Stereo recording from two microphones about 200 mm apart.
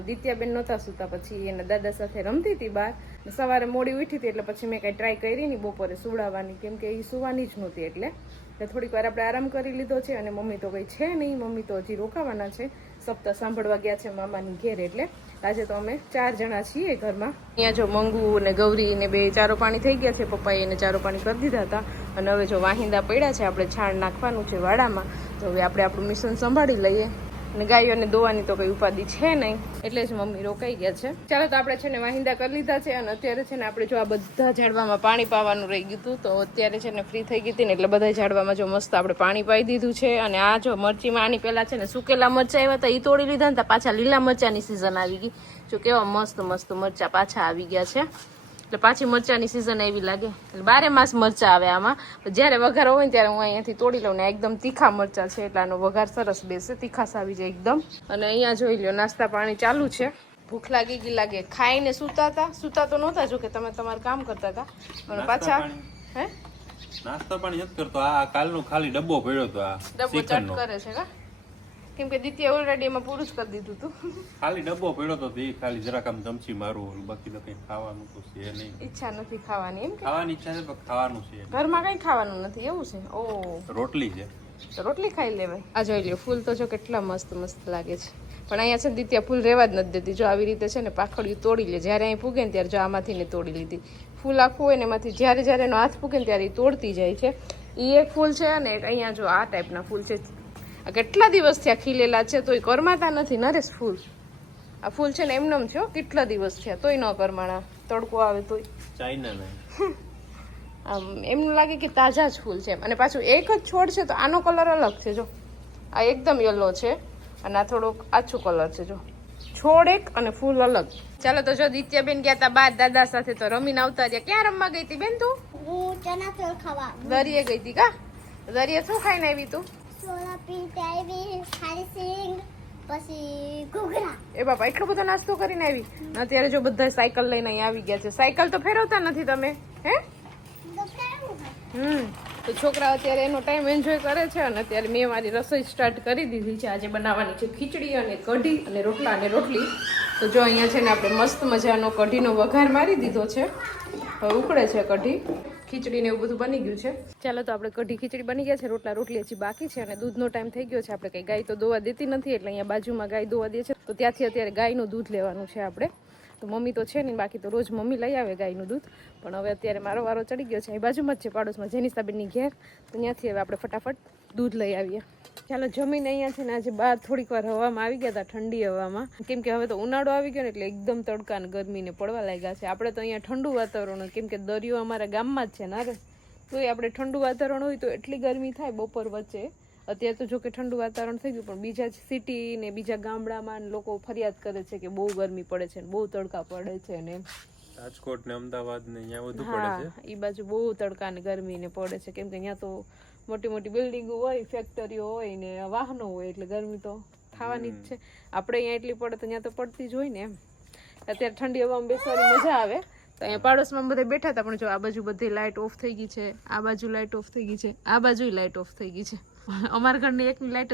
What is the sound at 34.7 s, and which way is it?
Speech, 15° left (ahead or behind).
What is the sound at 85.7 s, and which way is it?
A man's voice, centre (ahead or behind).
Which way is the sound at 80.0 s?
Centre (ahead or behind).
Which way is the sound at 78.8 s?
15° right (ahead or behind).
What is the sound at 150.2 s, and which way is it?
A child's voice, 15° right (ahead or behind).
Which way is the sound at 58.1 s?
25° right (ahead or behind).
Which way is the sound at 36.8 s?
Centre (ahead or behind).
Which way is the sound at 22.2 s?
10° right (ahead or behind).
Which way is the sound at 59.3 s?
Centre (ahead or behind).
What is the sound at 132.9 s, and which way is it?
A child's voice, centre (ahead or behind).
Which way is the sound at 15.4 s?
15° right (ahead or behind).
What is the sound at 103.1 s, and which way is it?
A woman's voice, 20° right (ahead or behind).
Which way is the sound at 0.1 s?
15° right (ahead or behind).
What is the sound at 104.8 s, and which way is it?
A woman's voice, 5° right (ahead or behind).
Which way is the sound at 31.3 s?
15° right (ahead or behind).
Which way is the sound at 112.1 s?
25° right (ahead or behind).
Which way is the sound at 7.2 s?
15° right (ahead or behind).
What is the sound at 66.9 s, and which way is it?
A man's voice, centre (ahead or behind).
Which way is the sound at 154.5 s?
5° right (ahead or behind).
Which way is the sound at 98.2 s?
15° right (ahead or behind).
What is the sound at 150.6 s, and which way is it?
Speech, 5° right (ahead or behind).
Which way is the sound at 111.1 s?
40° right (ahead or behind).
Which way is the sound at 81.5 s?
15° right (ahead or behind).